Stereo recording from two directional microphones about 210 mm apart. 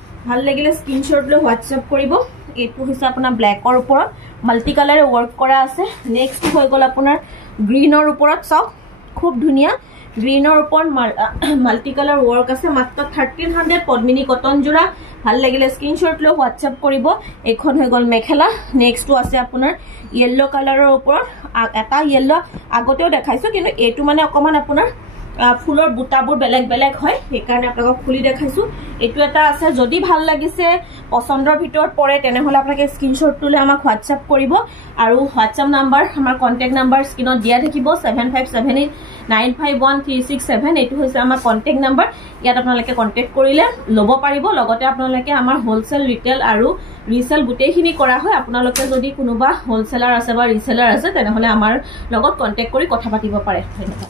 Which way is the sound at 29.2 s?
25° right (ahead or behind).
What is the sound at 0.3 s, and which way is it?
A woman's voice, 35° right (ahead or behind).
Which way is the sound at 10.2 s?
40° right (ahead or behind).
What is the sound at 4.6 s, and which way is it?
A woman's voice, 35° right (ahead or behind).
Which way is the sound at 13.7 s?
30° right (ahead or behind).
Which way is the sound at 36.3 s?
20° right (ahead or behind).